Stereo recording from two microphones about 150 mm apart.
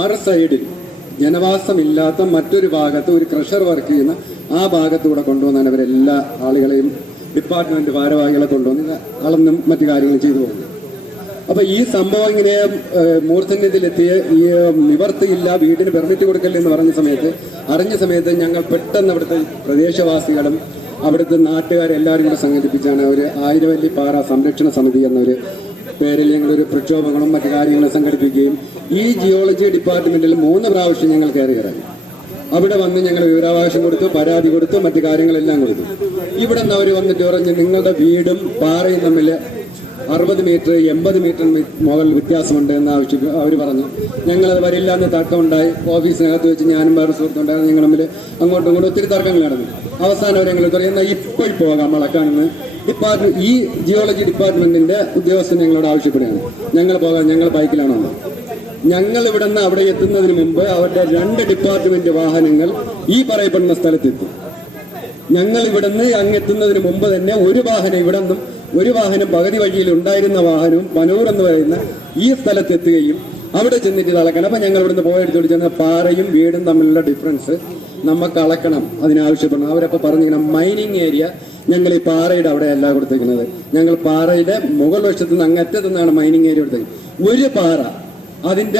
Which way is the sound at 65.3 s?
35° left (ahead or behind).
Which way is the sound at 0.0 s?
35° left (ahead or behind).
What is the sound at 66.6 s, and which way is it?
A man's voice, 35° left (ahead or behind).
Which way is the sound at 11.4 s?
35° left (ahead or behind).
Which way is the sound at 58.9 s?
35° left (ahead or behind).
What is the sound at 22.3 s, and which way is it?
A man's voice, 35° left (ahead or behind).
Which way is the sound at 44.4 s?
40° left (ahead or behind).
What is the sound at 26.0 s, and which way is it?
A man's voice, 35° left (ahead or behind).